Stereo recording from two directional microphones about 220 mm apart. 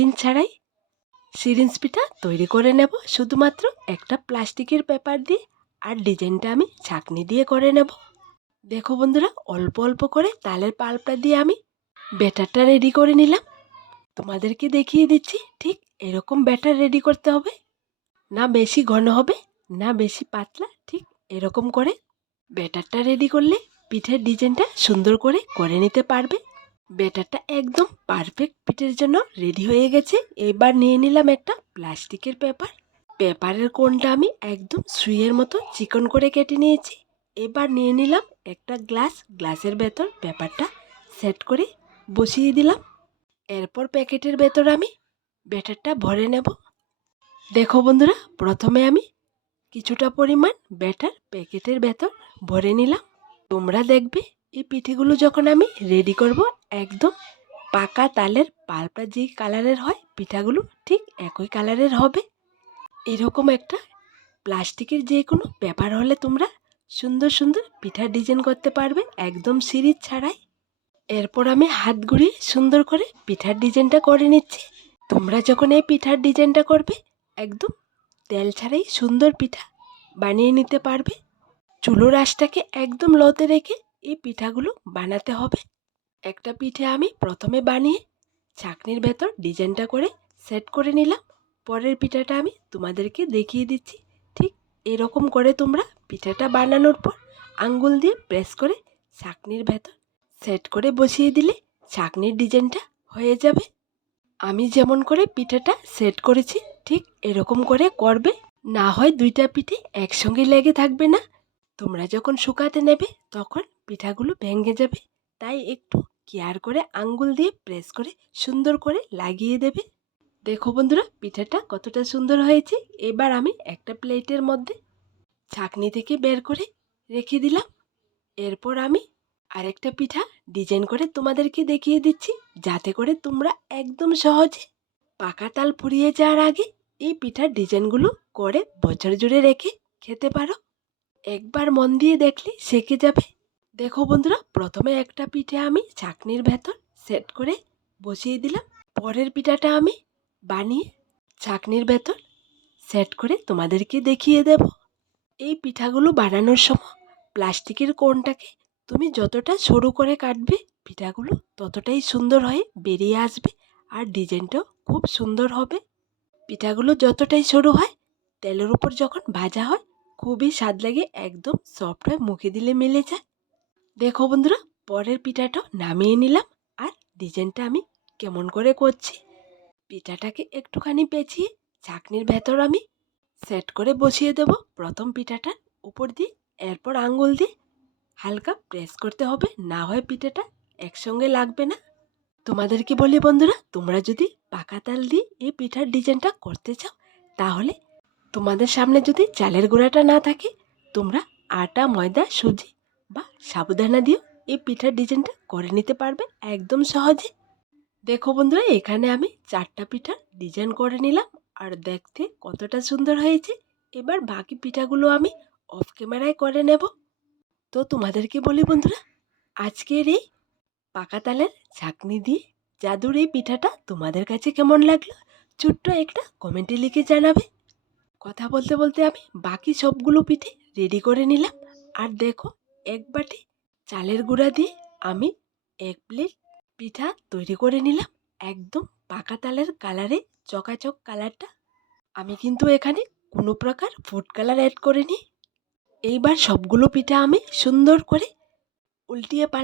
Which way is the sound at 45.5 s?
55° right (ahead or behind).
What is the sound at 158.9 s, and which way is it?
Speech, 55° right (ahead or behind).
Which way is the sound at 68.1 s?
55° right (ahead or behind).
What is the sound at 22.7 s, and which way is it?
Speech, 55° right (ahead or behind).